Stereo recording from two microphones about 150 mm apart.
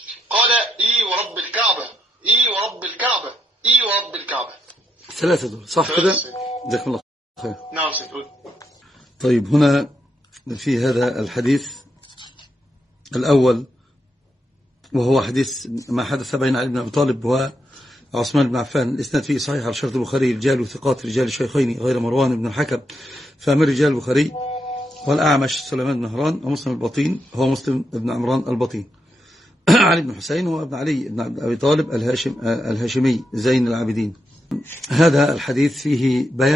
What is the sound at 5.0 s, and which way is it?
Speech, centre (ahead or behind).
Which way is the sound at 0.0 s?
10° right (ahead or behind).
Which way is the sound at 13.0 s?
Centre (ahead or behind).